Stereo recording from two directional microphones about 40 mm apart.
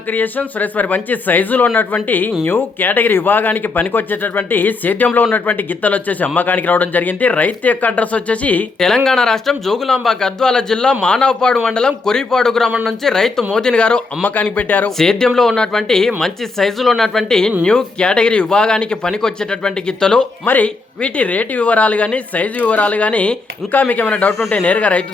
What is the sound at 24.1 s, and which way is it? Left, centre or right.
A woman's voice, left.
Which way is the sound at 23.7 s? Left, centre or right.
Left.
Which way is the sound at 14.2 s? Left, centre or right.
Left.